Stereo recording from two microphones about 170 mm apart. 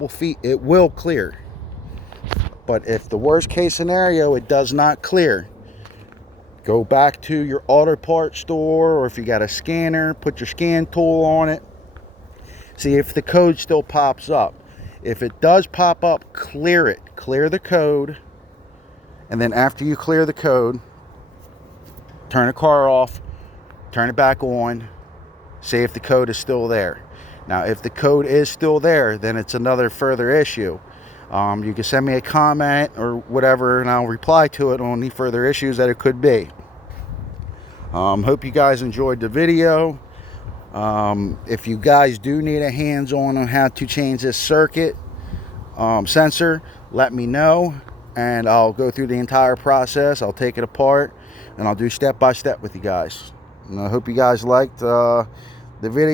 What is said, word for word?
feet, it will clear. But if the worst case scenario, it does not clear, go back to your auto parts store, or if you got a scanner, put your scan tool on it. See if the code still pops up. If it does pop up, clear it. Clear the code. And then after you clear the code, turn the car off, turn it back on, see if the code is still there. Now, if the code is still there, then it's another further issue. Um, you can send me a comment or whatever, and I'll reply to it on any further issues that it could be. Um, hope you guys enjoyed the video. Um, if you guys do need a hands-on on how to change this circuit um, sensor, let me know, and I'll go through the entire process. I'll take it apart, and I'll do step by step with you guys. And I hope you guys liked uh, the video.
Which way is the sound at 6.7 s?
35° left (ahead or behind).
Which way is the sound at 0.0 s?
85° left.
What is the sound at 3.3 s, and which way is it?
Speech, 15° left (ahead or behind).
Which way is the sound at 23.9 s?
45° left (ahead or behind).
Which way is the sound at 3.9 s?
35° left (ahead or behind).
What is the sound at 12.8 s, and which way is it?
Speech, 50° left (ahead or behind).